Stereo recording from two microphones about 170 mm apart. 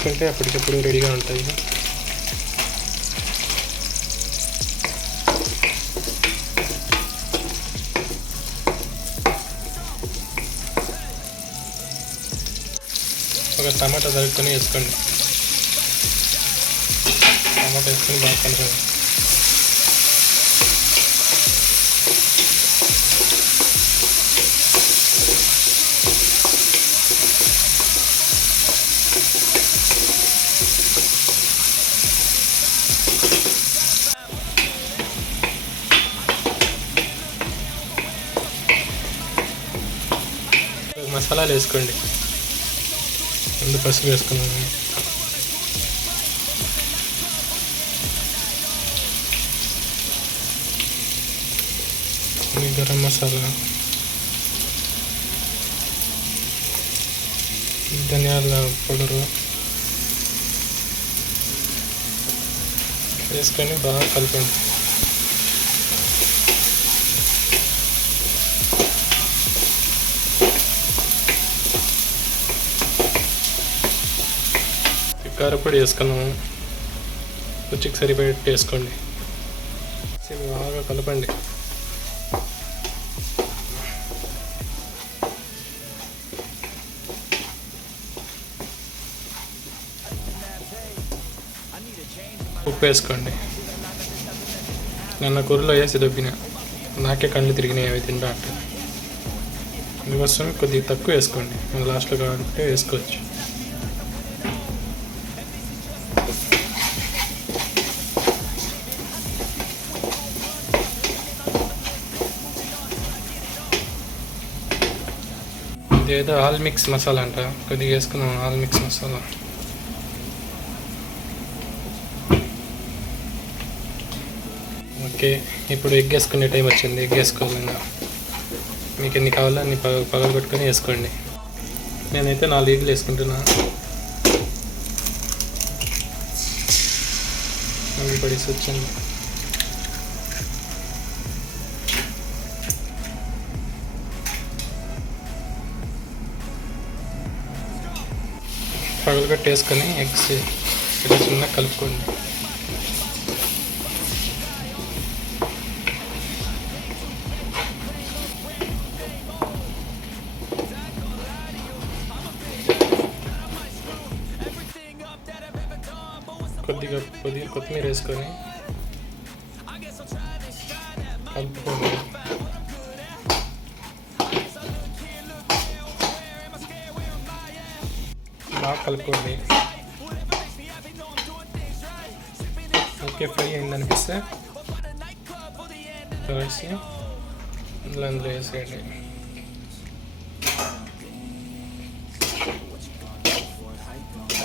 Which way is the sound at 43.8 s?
15° left (ahead or behind).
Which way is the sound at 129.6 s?
10° right (ahead or behind).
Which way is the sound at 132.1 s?
25° left (ahead or behind).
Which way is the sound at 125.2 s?
15° right (ahead or behind).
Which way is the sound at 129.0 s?
15° right (ahead or behind).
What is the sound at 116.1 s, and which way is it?
Speech, 5° right (ahead or behind).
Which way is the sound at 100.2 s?
5° left (ahead or behind).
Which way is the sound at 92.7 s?
5° left (ahead or behind).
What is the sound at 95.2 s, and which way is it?
Speech, 5° left (ahead or behind).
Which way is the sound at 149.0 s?
10° right (ahead or behind).